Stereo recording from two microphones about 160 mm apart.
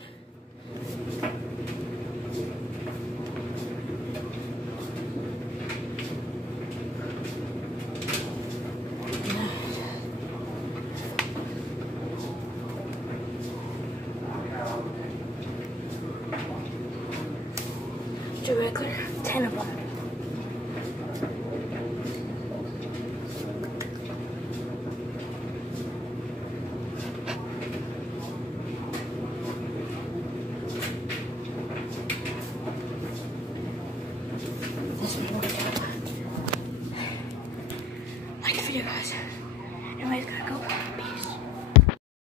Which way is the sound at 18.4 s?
25° left (ahead or behind).